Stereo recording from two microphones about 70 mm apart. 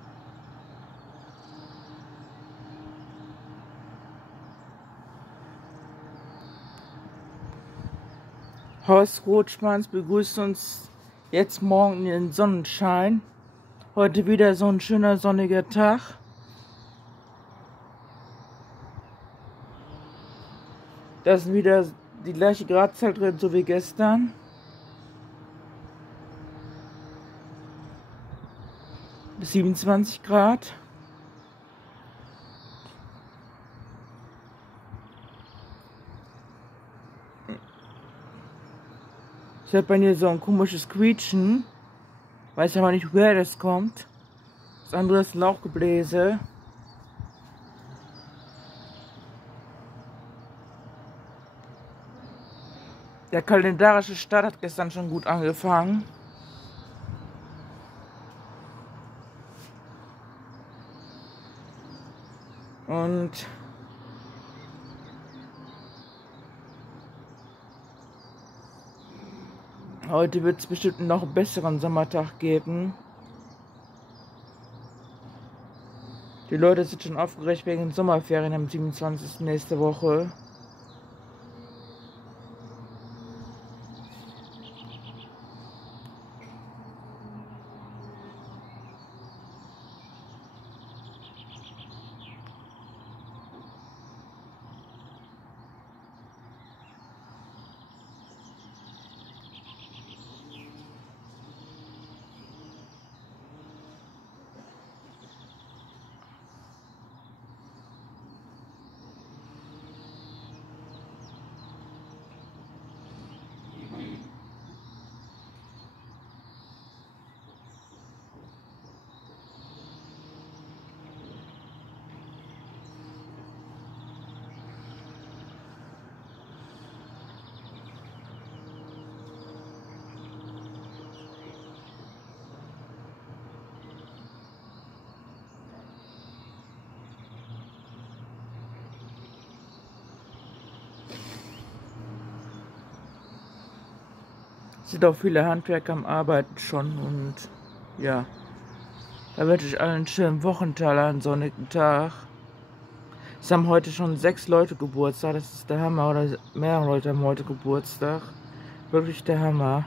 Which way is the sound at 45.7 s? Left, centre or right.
Right.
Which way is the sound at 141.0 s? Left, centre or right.
Centre.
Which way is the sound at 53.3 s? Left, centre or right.
Left.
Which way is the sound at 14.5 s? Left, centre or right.
Centre.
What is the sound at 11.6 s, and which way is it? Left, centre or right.
Speech, right.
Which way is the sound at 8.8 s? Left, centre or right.
Right.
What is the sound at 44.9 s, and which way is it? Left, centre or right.
Speech, right.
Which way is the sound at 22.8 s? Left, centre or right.
Centre.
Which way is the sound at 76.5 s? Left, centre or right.
Centre.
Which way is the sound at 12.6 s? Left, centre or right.
Right.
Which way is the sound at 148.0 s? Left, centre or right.
Right.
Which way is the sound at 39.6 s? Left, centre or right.
Right.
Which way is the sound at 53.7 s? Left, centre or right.
Centre.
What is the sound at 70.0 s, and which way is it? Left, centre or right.
Speech, right.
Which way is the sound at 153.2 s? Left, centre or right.
Centre.